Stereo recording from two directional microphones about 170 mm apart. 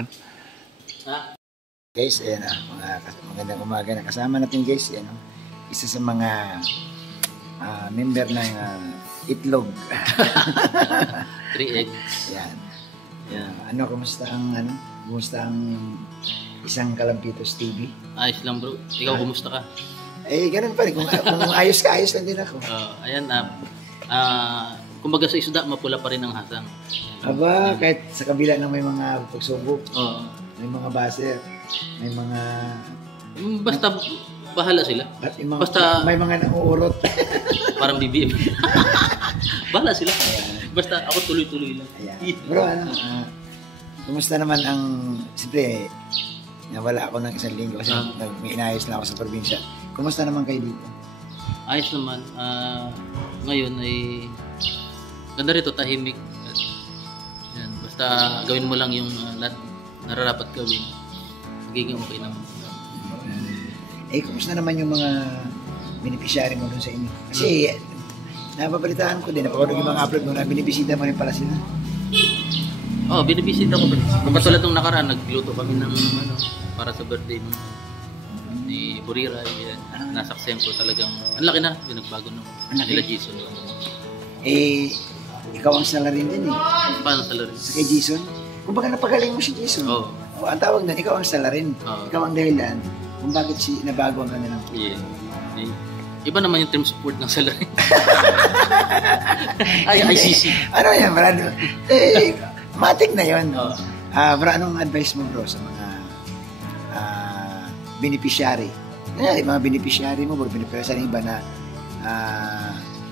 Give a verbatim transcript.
Guys, ayan na, mga, magandang umaga na kasama natin guys, ayan, no? Isa sa mga uh, member ng uh, itlog. Three eggs. Yan. Yan. Uh, ano, kumusta ang, ano, kumusta ang isang Kalampitos T V? Ayos lang bro. Ikaw, uh, kumusta ka? Eh, ganun pa rin. Kung, kung ayos ka, ayos lang din ako. Uh, ayan, uh, uh, kumbaga sa isda, mapula pa rin ang hasang. Aba, uh, kahit sa kabila na may mga pagsubok, uh, may mga baser, may mga... Basta bahala sila. At yung mga, basta may mga nauurot. Parang B B M. Bahala sila. Ayan. Basta ako tuloy-tuloy lang. Ayan. Bro, ano, uh, kumusta naman ang... Siyempre, nawala ako ng isang linggo kasi uh, may inayos lang ako sa probinsya. Kumusta naman kayo dito? Ayos naman. Uh, ngayon ay... Ganda rito, tahimik. Yan. Basta gawin mo lang yung uh, lahat nararapat gawin. Magiging okay naman. Eh, kumusta naman yung mga beneficiary mo dun sa inyo? Kasi, napapalitaan ko din, napapanood yung mga upload mo na binibisita mo rin pala sila. Oo, oh, binibisita ko. Kapatulad nung nakaraan, nagluto kami ng ano, para sa birthday nung ni Burira. Yan. Ah. Nasaksayan ko talagang, ang laki na, yung nagbago nung nila Jason. Eh, ikaw ang salarin din eh. Paano salarin? Sa kay Jason? Kung baka napagaling mo si Jason. Oo. Oh. O, ang tawag na, ikaw ang salarin. Oh. Ikaw ang dahilan kung bakit si nabago ang kanilang. Yeah. Eh, iba naman yung term support ng salarin. Ay, I C C. Ano yan, Brado? Eh, matik na yun. Oh. Uh, bro, anong advice mo bro sa mga uh, beneficiary? Kaya, mga beneficiary mo, bro, beneficiary iba na uh,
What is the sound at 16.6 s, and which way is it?
Speech, 40° right (ahead or behind).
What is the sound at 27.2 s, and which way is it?
Speech, 35° right (ahead or behind).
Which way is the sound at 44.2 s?
15° right (ahead or behind).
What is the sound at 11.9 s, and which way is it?
Speech, 25° right (ahead or behind).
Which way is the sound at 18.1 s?
5° left (ahead or behind).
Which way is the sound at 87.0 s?
20° left (ahead or behind).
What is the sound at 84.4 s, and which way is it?
Speech, 5° right (ahead or behind).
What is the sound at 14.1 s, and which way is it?
Speech, 45° right (ahead or behind).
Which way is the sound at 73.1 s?
10° left (ahead or behind).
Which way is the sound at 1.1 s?
25° left (ahead or behind).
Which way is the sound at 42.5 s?
35° right (ahead or behind).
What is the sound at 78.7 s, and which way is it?
Speech, 20° left (ahead or behind).